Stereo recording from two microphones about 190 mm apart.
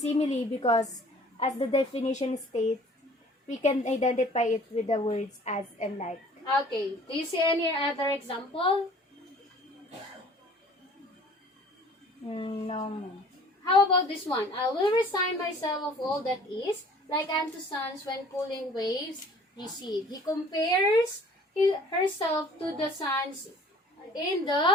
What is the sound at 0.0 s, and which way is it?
A woman's voice, 35° left (ahead or behind).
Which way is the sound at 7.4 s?
25° left (ahead or behind).